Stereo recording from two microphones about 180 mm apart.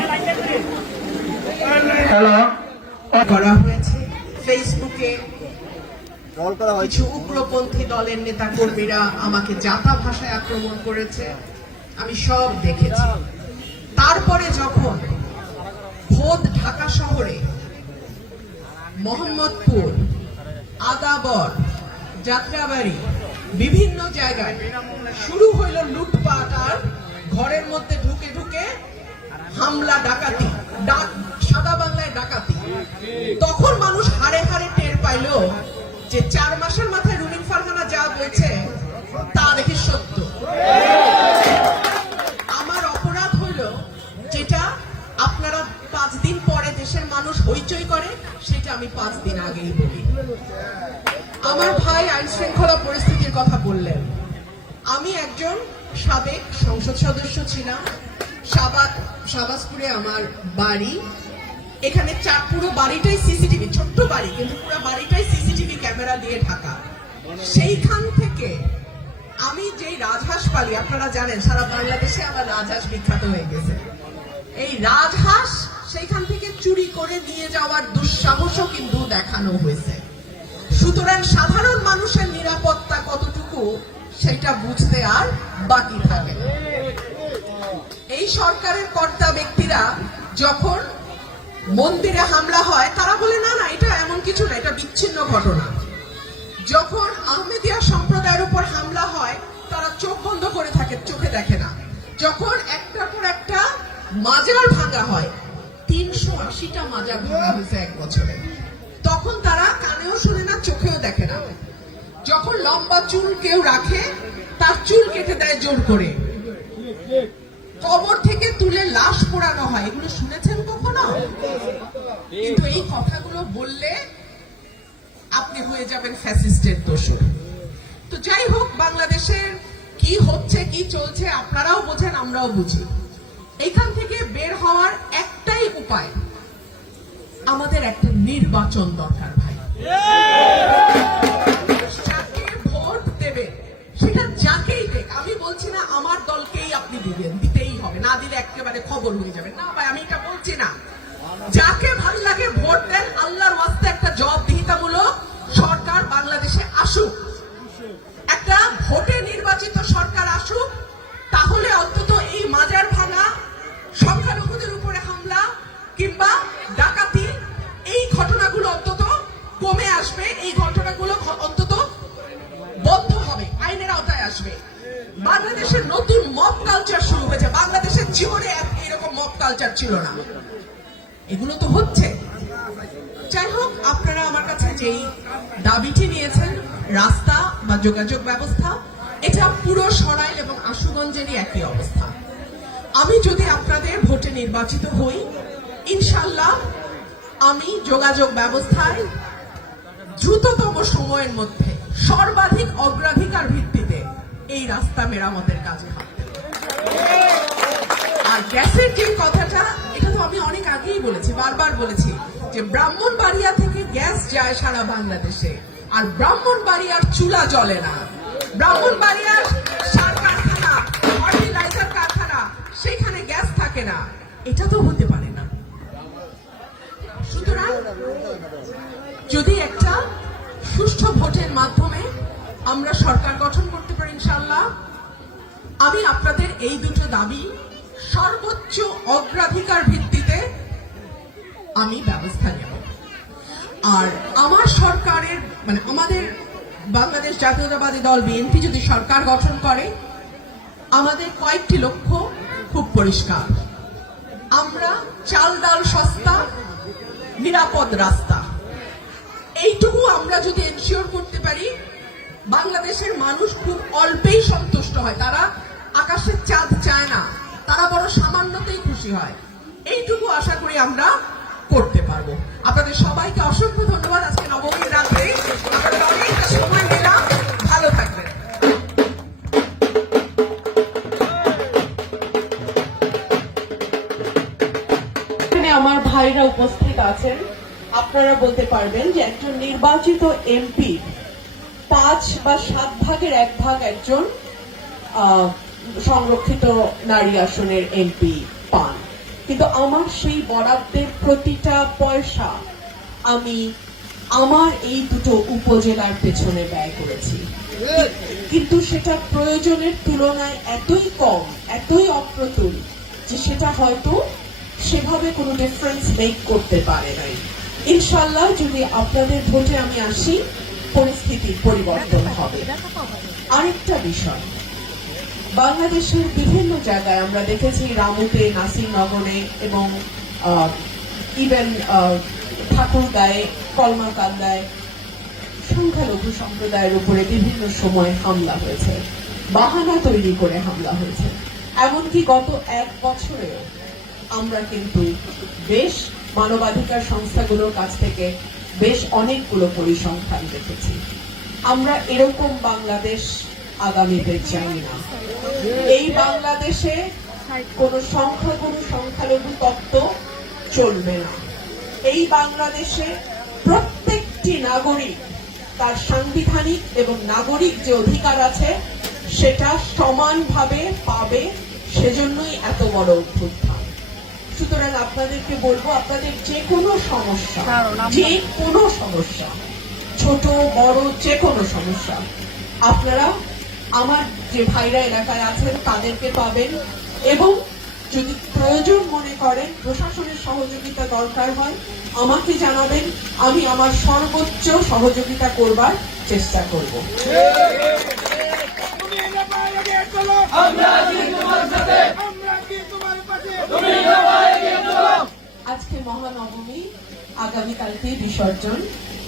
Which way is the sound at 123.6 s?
70° left (ahead or behind).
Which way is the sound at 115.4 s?
70° left (ahead or behind).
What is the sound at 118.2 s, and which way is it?
A woman's voice, 70° left (ahead or behind).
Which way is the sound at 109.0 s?
70° left (ahead or behind).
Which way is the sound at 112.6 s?
70° left (ahead or behind).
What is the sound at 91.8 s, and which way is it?
Speech, 60° left (ahead or behind).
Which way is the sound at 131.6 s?
30° left (ahead or behind).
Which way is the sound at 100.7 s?
60° left (ahead or behind).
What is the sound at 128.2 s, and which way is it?
A woman's voice, 70° left (ahead or behind).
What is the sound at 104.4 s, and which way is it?
A woman's voice, 65° left (ahead or behind).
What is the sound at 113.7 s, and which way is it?
Music, 65° left (ahead or behind).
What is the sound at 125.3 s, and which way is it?
A woman's voice, 70° left (ahead or behind).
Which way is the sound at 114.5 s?
65° left (ahead or behind).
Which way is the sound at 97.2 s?
60° left (ahead or behind).